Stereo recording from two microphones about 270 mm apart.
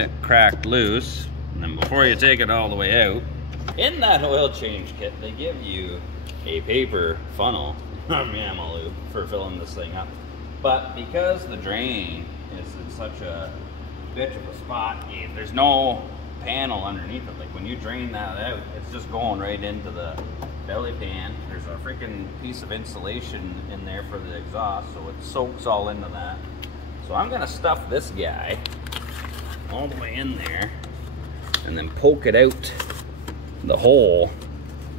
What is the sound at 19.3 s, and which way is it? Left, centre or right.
Speech, centre.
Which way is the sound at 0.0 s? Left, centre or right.
Right.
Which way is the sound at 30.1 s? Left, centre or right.
Right.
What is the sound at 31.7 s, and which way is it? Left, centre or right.
Speech, right.